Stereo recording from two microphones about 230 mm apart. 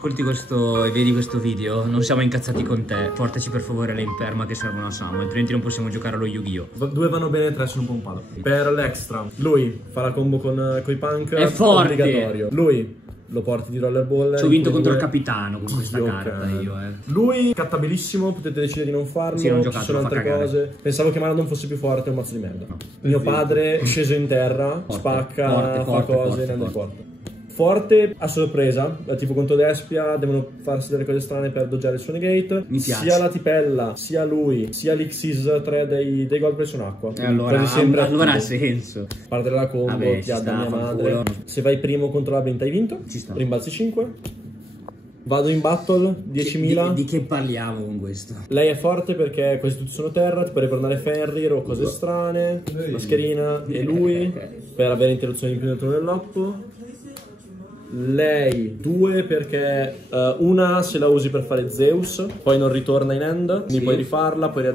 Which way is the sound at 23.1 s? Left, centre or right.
Centre.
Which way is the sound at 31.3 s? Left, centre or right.
Centre.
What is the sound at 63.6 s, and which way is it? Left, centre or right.
Speech, centre.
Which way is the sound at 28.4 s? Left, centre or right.
Centre.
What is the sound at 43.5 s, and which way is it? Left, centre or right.
Speech, right.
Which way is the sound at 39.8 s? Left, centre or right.
Centre.